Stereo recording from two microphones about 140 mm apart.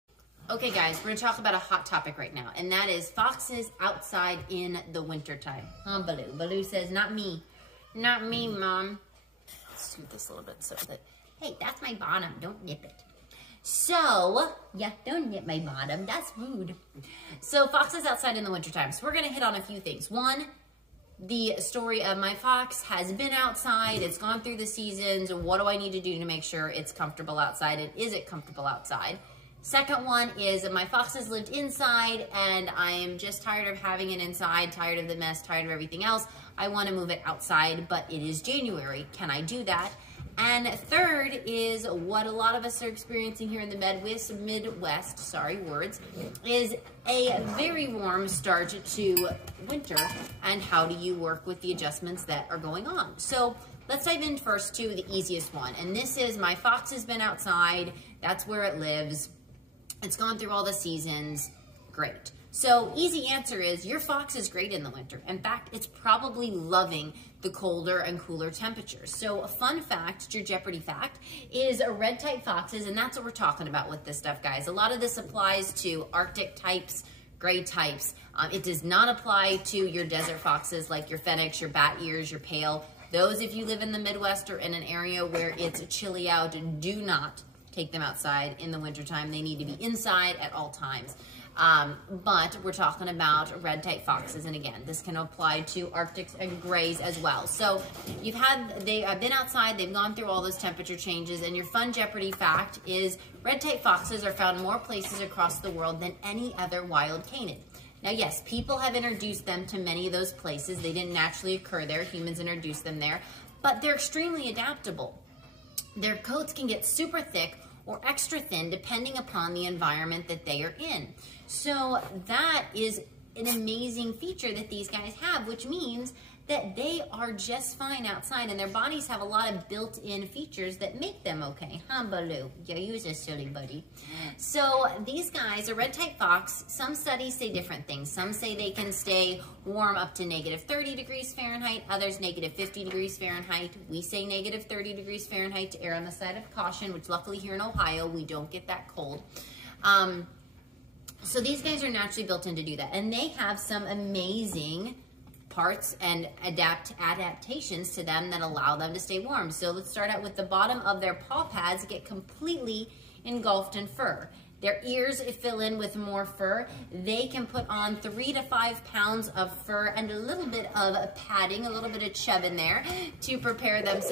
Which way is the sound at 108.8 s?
20° right (ahead or behind).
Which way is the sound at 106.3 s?
25° right (ahead or behind).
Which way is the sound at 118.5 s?
20° right (ahead or behind).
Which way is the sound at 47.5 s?
20° right (ahead or behind).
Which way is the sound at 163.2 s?
15° right (ahead or behind).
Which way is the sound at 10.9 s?
30° right (ahead or behind).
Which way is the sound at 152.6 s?
15° right (ahead or behind).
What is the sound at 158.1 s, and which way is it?
A woman's voice, 25° right (ahead or behind).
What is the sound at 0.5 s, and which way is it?
A woman's voice, 25° right (ahead or behind).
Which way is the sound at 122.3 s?
20° right (ahead or behind).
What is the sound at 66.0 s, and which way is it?
A woman's voice, 20° right (ahead or behind).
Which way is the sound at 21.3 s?
20° right (ahead or behind).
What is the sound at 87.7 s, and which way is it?
A woman's voice, 20° right (ahead or behind).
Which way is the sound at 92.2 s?
25° right (ahead or behind).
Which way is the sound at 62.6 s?
20° right (ahead or behind).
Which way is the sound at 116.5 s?
25° right (ahead or behind).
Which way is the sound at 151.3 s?
15° right (ahead or behind).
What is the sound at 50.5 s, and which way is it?
A woman's voice, 20° right (ahead or behind).